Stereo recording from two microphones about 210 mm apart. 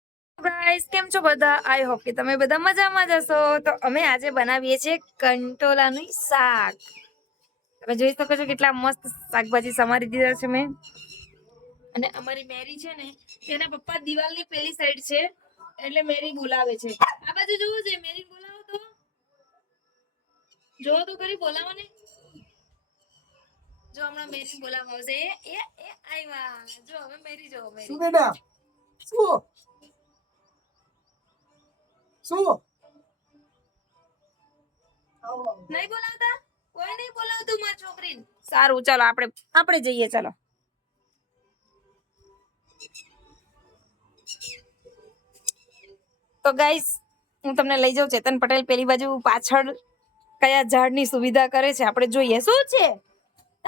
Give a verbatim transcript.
Guys, કેમ છો બધા? આઈ હોપ કે તમે બધા મજામાં જ હશો. તો અમે આજે બનાવીએ છીએ કંટોલાનું શાક. તમે જોઈ શકો છો કેટલા મસ્ત શાકભાજી સમારી દીધા છે મેં. અને અમારી મેરી છે ને, તેના પપ્પા દિવાલની પેલી સાઈડ છે એટલે મેરી બોલાવે છે. આ બાજુ જોવું છે, મેરી બોલાવો તો જો તો કરી બોલાવો ને. જો હમણાં મેરી બોલાવવા આવશે. એ એ આવ્યા. જો હવે મેરી જો મેરી શું બેટા શું શું નહીં બોલાવતા? કોઈ નહીં બોલાવતું મારી છોકરીને. સારું, ચાલો આપણે આપણે જઈએ. ચાલો તો ગાઈસ, હું તમને લઈ જાઉં. ચેતન પટેલ પેલી બાજુ પાછળ કયા ઝાડની સુવિધા કરે છે આપણે જોઈએ. શું છે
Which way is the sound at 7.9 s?
5° left (ahead or behind).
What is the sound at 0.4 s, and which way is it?
A woman's voice, 5° right (ahead or behind).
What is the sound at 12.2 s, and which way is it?
A woman's voice, 35° left (ahead or behind).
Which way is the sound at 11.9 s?
25° left (ahead or behind).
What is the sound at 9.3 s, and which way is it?
A woman's voice, 5° right (ahead or behind).